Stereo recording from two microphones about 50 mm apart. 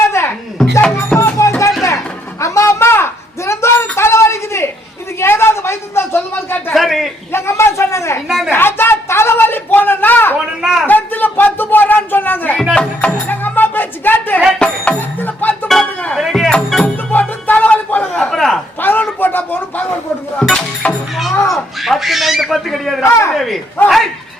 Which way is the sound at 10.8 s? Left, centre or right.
Left.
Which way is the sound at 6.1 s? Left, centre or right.
Left.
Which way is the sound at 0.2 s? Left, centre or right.
Left.